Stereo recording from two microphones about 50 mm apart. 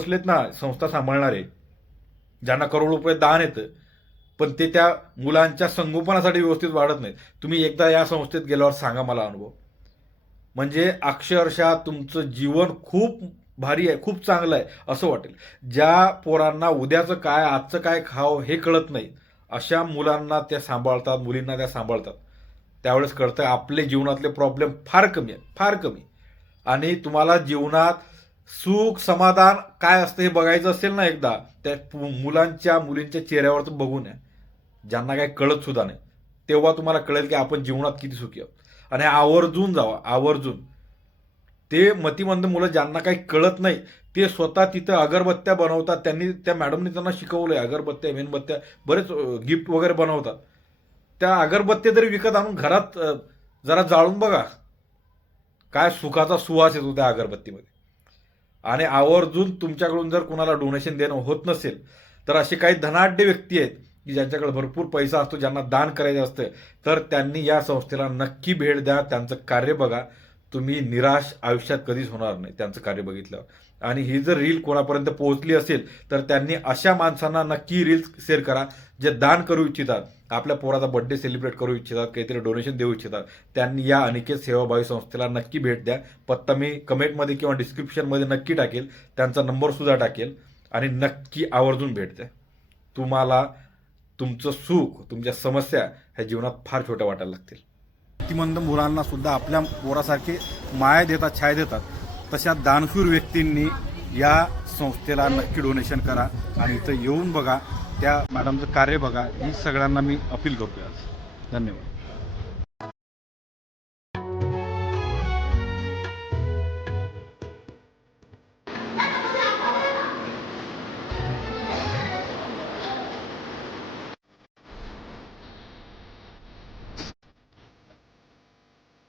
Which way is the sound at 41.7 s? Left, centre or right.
Right.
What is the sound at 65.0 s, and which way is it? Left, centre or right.
Speech, right.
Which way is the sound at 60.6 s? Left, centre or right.
Right.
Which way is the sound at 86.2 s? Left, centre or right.
Right.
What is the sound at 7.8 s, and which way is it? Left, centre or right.
Speech, right.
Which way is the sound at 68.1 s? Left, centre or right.
Right.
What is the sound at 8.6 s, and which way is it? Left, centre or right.
Speech, right.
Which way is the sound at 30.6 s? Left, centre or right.
Right.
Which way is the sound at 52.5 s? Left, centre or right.
Right.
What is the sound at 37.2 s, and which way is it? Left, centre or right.
Speech, right.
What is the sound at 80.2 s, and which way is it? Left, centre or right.
Speech, right.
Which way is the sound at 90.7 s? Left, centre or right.
Right.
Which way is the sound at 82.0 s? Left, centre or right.
Right.